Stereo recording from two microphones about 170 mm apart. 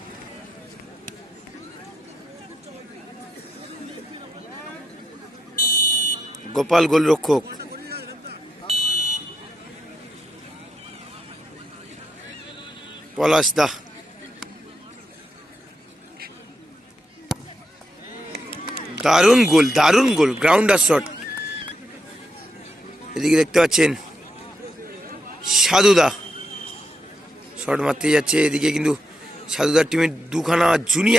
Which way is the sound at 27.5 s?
5° right (ahead or behind).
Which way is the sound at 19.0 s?
Centre (ahead or behind).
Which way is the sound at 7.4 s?
70° right (ahead or behind).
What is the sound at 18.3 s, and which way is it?
Chop, 30° left (ahead or behind).